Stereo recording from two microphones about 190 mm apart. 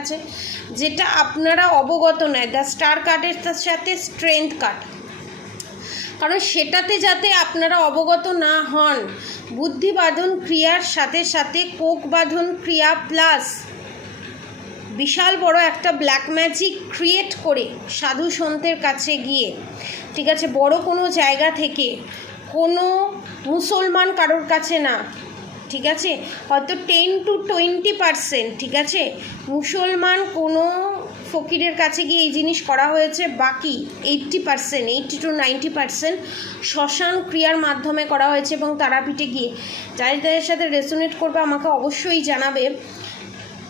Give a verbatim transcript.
আছে যেটা আপনারা অবগত নয়, দ্য স্টার কার্ডের সাথে স্ট্রেংথ কার্ড, কারণ সেটাতে যাতে আপনারা অবগত না হন। বুদ্ধিবাঁধন ক্রিয়ার সাথে সাথে কোক বাঁধন ক্রিয়া প্লাস বিশাল বড় একটা ব্ল্যাক ম্যাজিক ক্রিয়েট করে সাধু সন্তের কাছে গিয়ে, ঠিক আছে, বড় কোনো জায়গা থেকে, কোনো মুসলমান কারোর কাছে না, ঠিক আছে, হয়তো টেন টু টোয়েন্টি পারসেন্ট, ঠিক আছে, মুসলমান কোনো ফকিরের কাছে গিয়ে এই জিনিস করা হয়েছে, বাকি eighty percent eighty two ninety percent শ্মশান ক্রিয়ার মাধ্যমে করা হয়েছে এবং তারাপীঠে গিয়ে। যাদের সাথে রেসোনেট করবে আমাকে অবশ্যই জানাবে।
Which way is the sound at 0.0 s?
20° right (ahead or behind).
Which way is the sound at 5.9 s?
15° right (ahead or behind).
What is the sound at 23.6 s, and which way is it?
A woman's voice, 15° right (ahead or behind).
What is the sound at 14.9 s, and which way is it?
A woman's voice, 15° right (ahead or behind).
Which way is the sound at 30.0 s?
15° right (ahead or behind).